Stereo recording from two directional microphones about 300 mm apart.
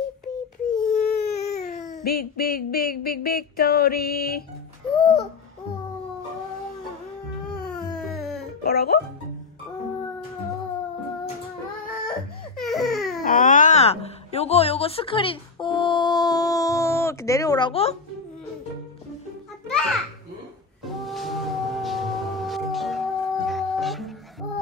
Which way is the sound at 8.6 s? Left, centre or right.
Left.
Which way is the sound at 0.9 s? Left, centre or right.
Left.